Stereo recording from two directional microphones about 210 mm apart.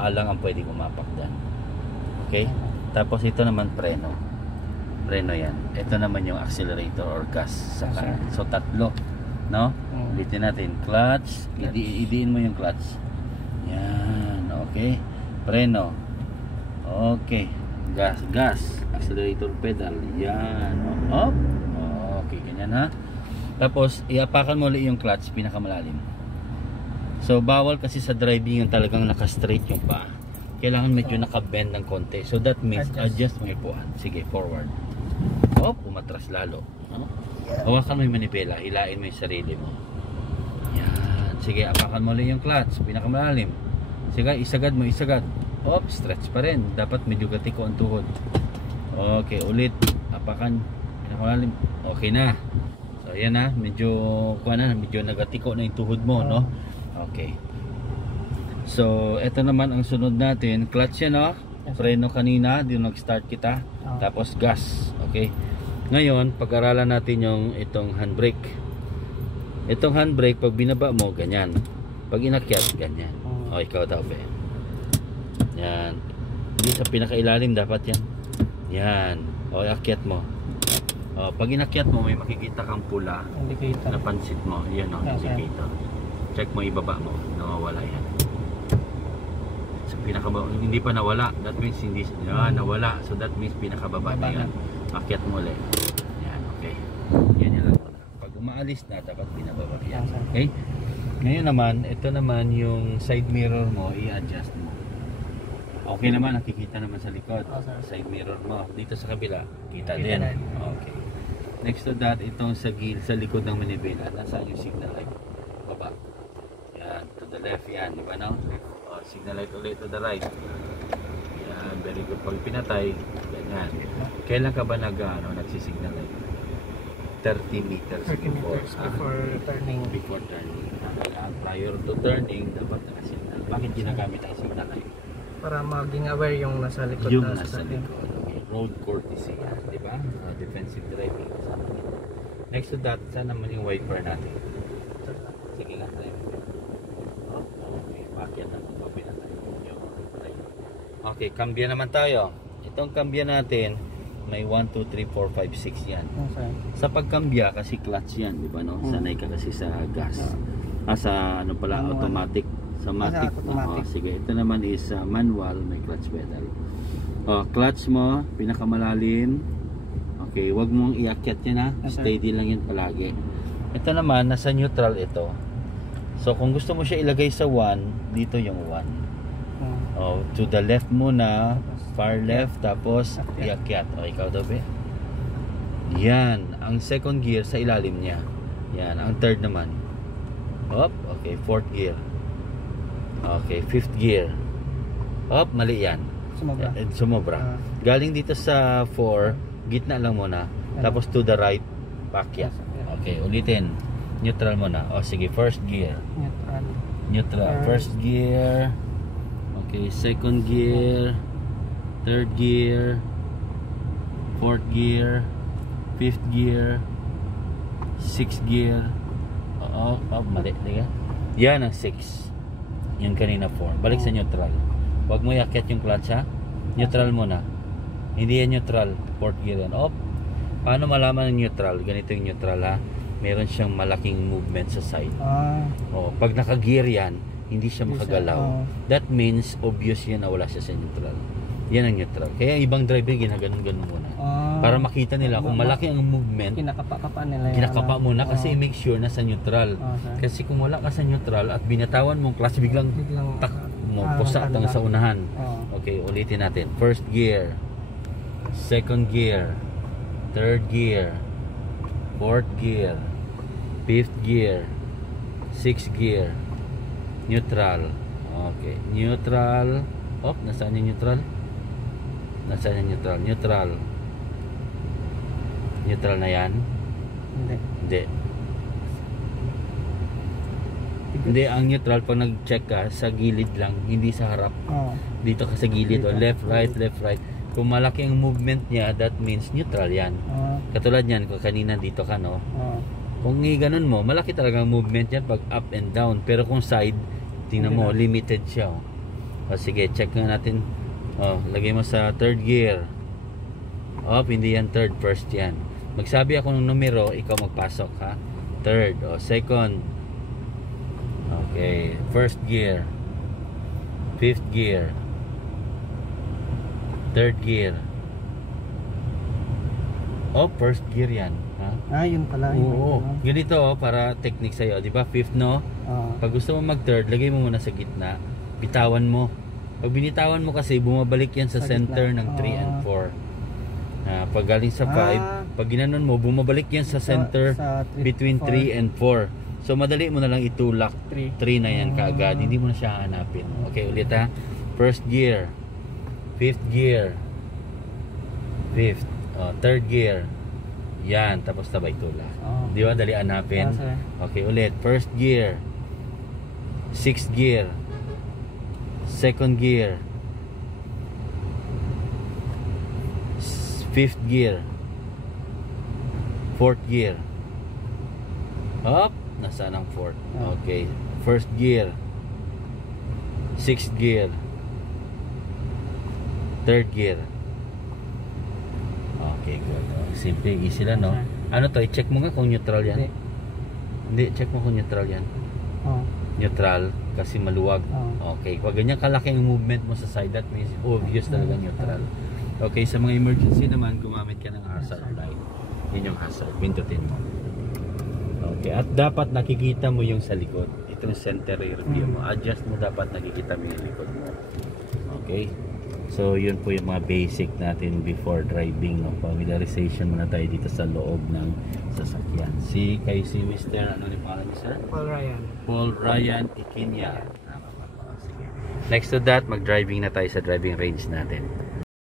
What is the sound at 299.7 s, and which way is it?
Speech, 50° left (ahead or behind).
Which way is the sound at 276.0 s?
55° left (ahead or behind).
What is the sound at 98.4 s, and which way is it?
Speech, 50° left (ahead or behind).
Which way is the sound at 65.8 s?
55° left (ahead or behind).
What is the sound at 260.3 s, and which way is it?
Speech, 50° left (ahead or behind).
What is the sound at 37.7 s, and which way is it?
Speech, 40° left (ahead or behind).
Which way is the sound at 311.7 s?
60° left (ahead or behind).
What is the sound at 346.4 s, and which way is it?
Speech, 55° left (ahead or behind).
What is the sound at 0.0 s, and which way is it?
Speech, 30° left (ahead or behind).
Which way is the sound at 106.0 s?
45° left (ahead or behind).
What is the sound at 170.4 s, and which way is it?
Speech, 15° left (ahead or behind).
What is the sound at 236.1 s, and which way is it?
Speech, 50° left (ahead or behind).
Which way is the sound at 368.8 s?
55° left (ahead or behind).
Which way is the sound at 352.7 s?
55° left (ahead or behind).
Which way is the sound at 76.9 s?
40° left (ahead or behind).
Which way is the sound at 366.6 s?
55° left (ahead or behind).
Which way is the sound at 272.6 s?
55° left (ahead or behind).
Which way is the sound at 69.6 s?
50° left (ahead or behind).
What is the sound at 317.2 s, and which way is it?
Speech, 60° left (ahead or behind).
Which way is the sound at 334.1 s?
55° left (ahead or behind).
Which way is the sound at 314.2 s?
60° left (ahead or behind).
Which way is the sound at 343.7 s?
45° left (ahead or behind).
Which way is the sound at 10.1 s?
20° left (ahead or behind).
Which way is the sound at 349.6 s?
60° left (ahead or behind).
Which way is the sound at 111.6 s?
50° left (ahead or behind).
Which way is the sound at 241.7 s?
50° left (ahead or behind).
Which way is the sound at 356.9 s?
55° left (ahead or behind).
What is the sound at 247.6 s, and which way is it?
Speech, 55° left (ahead or behind).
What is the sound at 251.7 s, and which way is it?
Speech, 55° left (ahead or behind).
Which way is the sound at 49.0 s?
45° left (ahead or behind).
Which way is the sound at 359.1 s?
55° left (ahead or behind).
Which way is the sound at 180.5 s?
35° left (ahead or behind).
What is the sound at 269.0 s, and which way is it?
Speech, 55° left (ahead or behind).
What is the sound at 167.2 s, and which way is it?
Speech, 20° left (ahead or behind).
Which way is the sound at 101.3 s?
40° left (ahead or behind).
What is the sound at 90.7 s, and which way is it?
Speech, 5° left (ahead or behind).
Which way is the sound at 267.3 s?
55° left (ahead or behind).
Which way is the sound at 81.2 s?
45° left (ahead or behind).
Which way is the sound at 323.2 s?
55° left (ahead or behind).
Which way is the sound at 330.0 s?
55° left (ahead or behind).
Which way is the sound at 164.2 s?
15° left (ahead or behind).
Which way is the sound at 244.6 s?
50° left (ahead or behind).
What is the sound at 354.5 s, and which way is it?
Speech, 55° left (ahead or behind).